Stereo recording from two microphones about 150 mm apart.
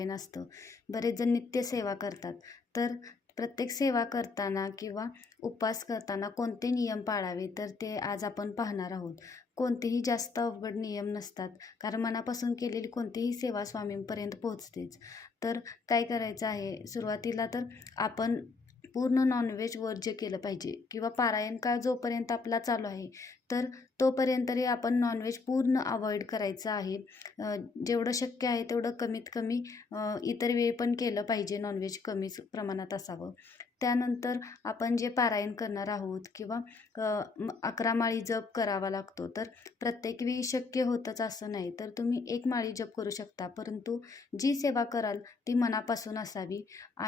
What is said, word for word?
नसतं. बरेच जण नित्यसेवा करतात. तर प्रत्येक सेवा करताना किंवा उपवास करताना कोणते नियम पाळावे तर ते आज आपण पाहणार आहोत. कोणतेही जास्त अवघड नियम नसतात, कारण मनापासून केलेली कोणतीही सेवा स्वामींपर्यंत पोहोचतेच. तर काय करायचं आहे, सुरुवातीला तर आपण पूर्ण नॉनव्हेज वर्ज्य केलं पाहिजे किंवा पारायण काळ जोपर्यंत आपला चालू आहे तर तोपर्यंत तरी आपण नॉनव्हेज पूर्ण अवॉइड करायचं आहे. जेवढं शक्य आहे तेवढं कमीत कमी इतर वेळी पण केलं पाहिजे, नॉनव्हेज कमीच प्रमाणात असावं. त्यानंतर आपण जे पारायण करणार आहोत किंवा अकरा माळी जप करावा लागतो, तर प्रत्येक वेळी शक्य होतच असं नाही, तर तुम्ही एक माळी जप करू शकता, परंतु जी सेवा कराल ती मनापासून असावी.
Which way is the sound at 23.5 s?
20° left (ahead or behind).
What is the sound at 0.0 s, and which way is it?
A woman's voice, 25° left (ahead or behind).